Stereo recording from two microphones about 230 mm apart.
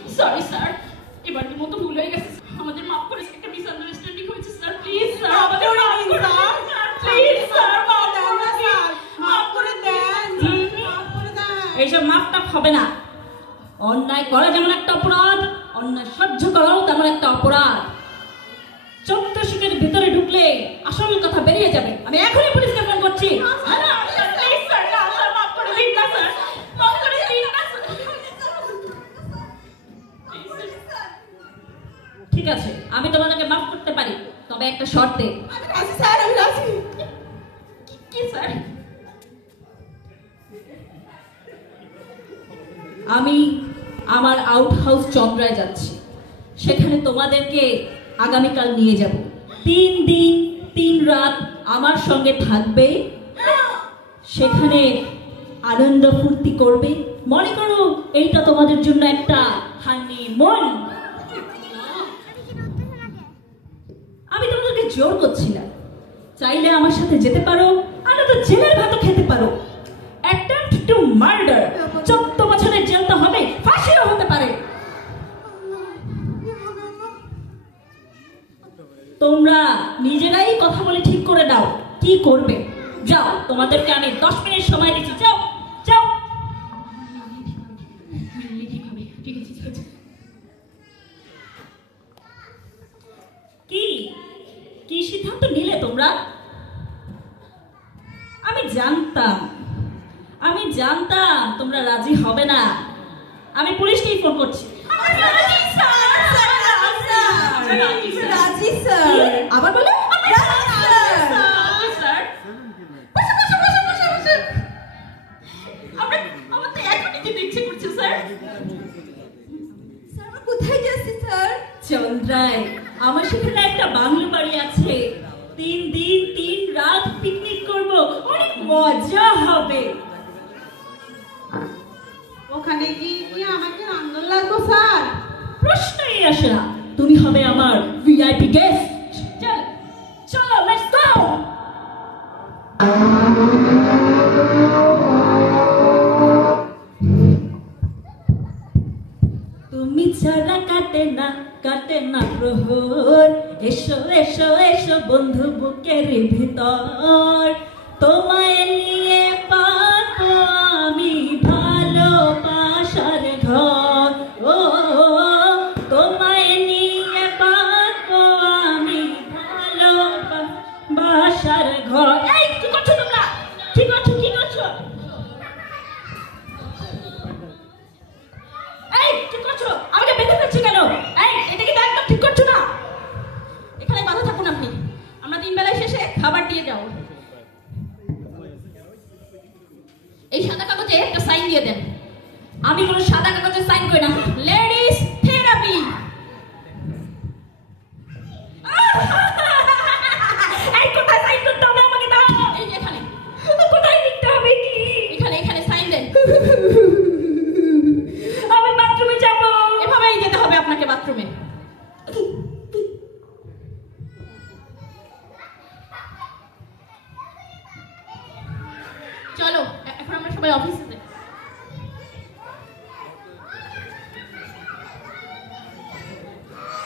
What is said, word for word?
Sorry sir, এবারের মতো ভুল হয়ে গেছে, আমাদের মাফ করে, একটা মিসআন্ডারস্ট্যান্ডিং হয়েছে স্যার, প্লিজ স্যার আমাদের মাফ করে স্যার, প্লিজ স্যার মাফ দেন না স্যার, মাফ করে দেন, মাফ করে দেন। এইসব মাফটা হবে না। অন্যায় করা যেমন একটা অপরাধ, অন্যায় সহ্য করাও তেমন একটা অপরাধ। চোদ্দ শিখের ভিতরে ঢুকলে আসল কথা বেরিয়ে যাবে। আমি এখনই পুলিশকে ফোন করছি। ঠিক আছে, আমি তোমাদেরকে মাফ করতে পারি, তবে একটা শর্তে। স্যার আমি রাজি। কি স্যার? আমি আমার আউট হাউস চন্দ্রায় যাচ্ছি, সেখানে তোমাদেরকে আগামীকাল নিয়ে যাব। তিন দিন তিন রাত আমার সঙ্গে থাকবে, সেখানে আনন্দ ফুর্তি করবে। মনে করো এইটা তোমাদের জন্য একটা হানিমুন। আমি তোমাদেরকে জোর করছি না, চাইলে আমার সাথে যেতে পারো, আলাদা জেলের ভাতও খেতে পারো। অ্যাটেম্পট টু মার্ডার, চোদ্দ বছরের জেল তো হবে, ফাঁসিও হতে পারে। তোমরা নিজেরাই কথা বলে ঠিক করে দাও কি করবে। যাও, তোমাদেরকে আমি দশ মিনিট সময় দিচ্ছি, যাও যাও। ঠিক আছে ঠিক আছে। কি কি সিদ্ধান্ত নিলে তোমরা? আমি জানতাম আমি জানতাম তোমরা রাজি হবে না। আমি পুলিশকেই ফোন করছি। আবার বলে কোথায় যাচ্ছি স্যার? চন্দ্রায়। আমার সেখানে একটা বাংলো বাড়ি আছে, তিন দিন তিন রাত পিকনিক করব, অনেক মজা হবে। ওখানে গিয়ে কি আমাকে রান্না লাগবে স্যার? প্রশ্নই আসে না, তুমি হবে আমার ভিআইপি গেস্ট। চল চলো, লেটস গো। তুমি ছাড়া কাটে না কাটে না প্রহর, এসো এসো এসো বন্ধু বুকের ভিতর, তোমায় নিয়ে পাবো আমি ভালোবাসার ঘর। ও তোমায় নিয়ে পাবো আমি ভালোবাসার ঘর। এই কি করছো তোমরা? কি করছো কি করছো? এই কি করছো? আমাকে বেঁধে ফেলছো কেন? এই এটা কি একদম ঠিক করছো না। এখানে বাধা থাকুন আপনি, আমরা তিন বেলায় শেষে খাবার দিয়ে যাও। এই সাদা কাগজে একটা সাইন দিয়ে দেন। আমি কোনো সাদা কাগজে সাইন করি না। Ladies therapy. এই কোথায় সাইন করতে হবে আমাকে দাও। এই যে এখানে। কোথায় লিখতে হবে কি? এখানে এখানে সাইন দেন। আমি বাথরুমে যাব। এভাবেই যেতে হবে আপনাকে বাথরুমে। চলো এখন আমরা সবাই অফিসে যাই।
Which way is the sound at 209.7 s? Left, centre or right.
Left.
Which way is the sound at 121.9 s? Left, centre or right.
Left.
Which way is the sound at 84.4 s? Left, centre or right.
Left.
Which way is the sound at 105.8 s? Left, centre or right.
Left.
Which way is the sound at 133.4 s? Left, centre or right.
Left.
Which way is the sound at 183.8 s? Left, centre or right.
Left.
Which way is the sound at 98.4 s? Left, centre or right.
Left.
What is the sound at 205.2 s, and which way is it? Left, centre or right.
Music, left.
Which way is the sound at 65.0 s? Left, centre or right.
Left.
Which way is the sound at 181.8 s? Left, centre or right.
Left.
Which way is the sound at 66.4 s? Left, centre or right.
Left.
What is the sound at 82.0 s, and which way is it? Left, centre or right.
Speech, left.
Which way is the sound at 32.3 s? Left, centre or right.
Left.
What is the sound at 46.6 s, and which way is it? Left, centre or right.
A woman's voice, left.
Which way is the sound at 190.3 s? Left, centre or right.
Left.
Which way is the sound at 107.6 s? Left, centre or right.
Left.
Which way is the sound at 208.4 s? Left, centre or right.
Left.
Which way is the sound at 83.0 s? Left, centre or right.
Left.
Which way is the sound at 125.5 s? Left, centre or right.
Left.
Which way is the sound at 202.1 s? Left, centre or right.
Left.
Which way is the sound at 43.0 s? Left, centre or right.
Left.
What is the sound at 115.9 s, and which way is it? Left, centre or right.
Chuckle, left.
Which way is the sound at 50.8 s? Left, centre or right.
Left.